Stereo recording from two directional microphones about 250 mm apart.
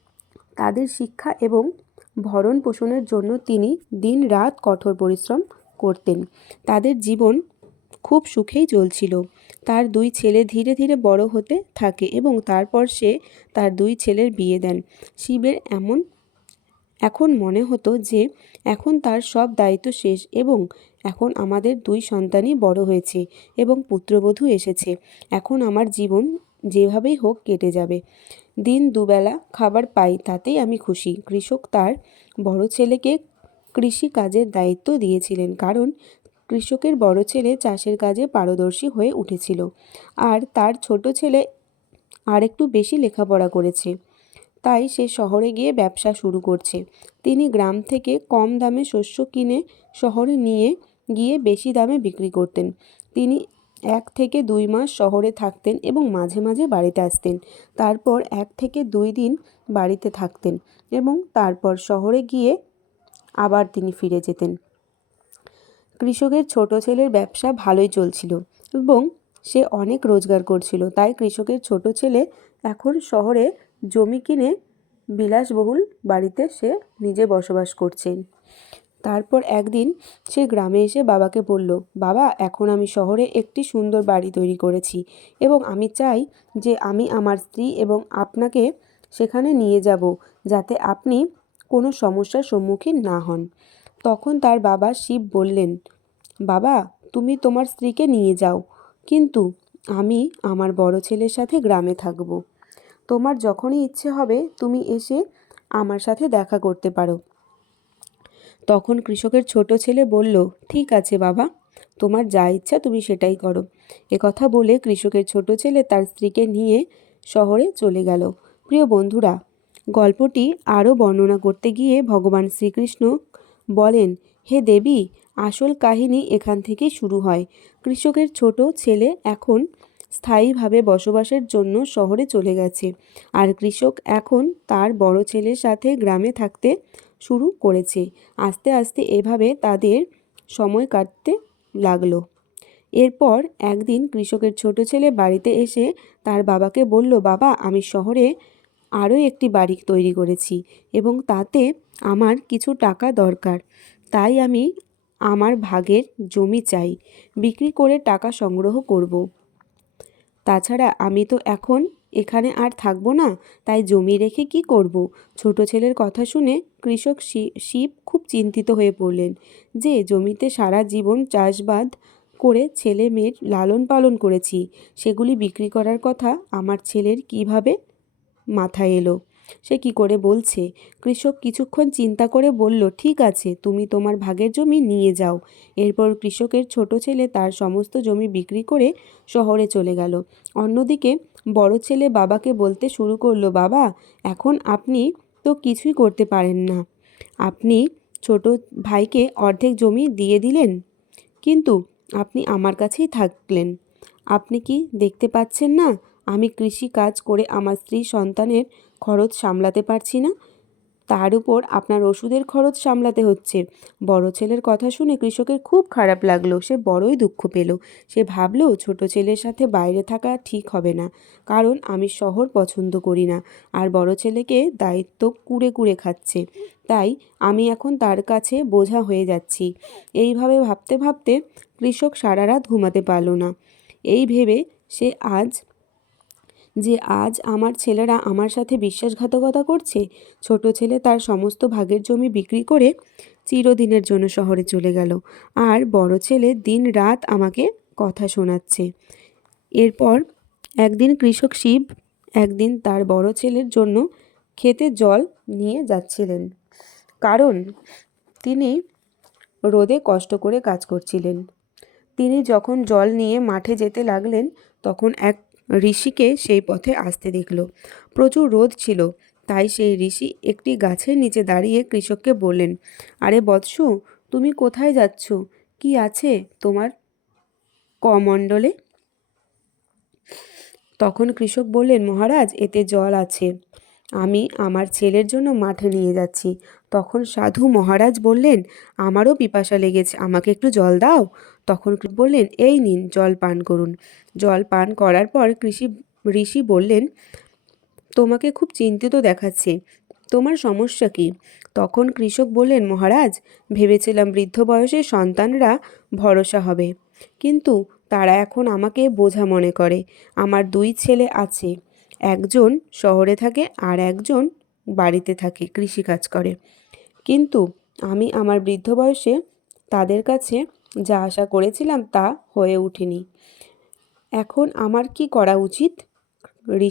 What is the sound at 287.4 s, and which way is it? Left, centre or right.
Speech, left.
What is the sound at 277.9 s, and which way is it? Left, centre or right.
Speech, left.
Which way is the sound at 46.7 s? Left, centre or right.
Left.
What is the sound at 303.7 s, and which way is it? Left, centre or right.
Speech, left.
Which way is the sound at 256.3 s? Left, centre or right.
Centre.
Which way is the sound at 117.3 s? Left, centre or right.
Left.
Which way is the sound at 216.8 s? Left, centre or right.
Left.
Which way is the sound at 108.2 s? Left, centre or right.
Left.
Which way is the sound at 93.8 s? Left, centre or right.
Left.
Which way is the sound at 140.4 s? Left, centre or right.
Left.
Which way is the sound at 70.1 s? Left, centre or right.
Left.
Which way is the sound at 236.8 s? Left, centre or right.
Left.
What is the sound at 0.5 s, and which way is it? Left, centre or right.
Speech, centre.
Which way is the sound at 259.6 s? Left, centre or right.
Left.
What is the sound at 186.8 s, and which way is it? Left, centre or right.
Speech, left.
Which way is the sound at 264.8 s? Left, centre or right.
Left.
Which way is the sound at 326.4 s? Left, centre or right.
Left.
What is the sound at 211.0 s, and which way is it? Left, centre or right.
Speech, left.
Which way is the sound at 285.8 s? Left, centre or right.
Centre.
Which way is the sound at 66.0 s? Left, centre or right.
Left.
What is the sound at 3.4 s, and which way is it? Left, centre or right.
Speech, left.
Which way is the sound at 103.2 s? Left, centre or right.
Centre.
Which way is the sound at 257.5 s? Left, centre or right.
Centre.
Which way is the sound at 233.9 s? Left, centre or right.
Left.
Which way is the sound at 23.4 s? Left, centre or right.
Left.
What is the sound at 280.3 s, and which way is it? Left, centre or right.
Speech, left.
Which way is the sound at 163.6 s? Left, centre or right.
Left.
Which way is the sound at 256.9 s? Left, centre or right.
Centre.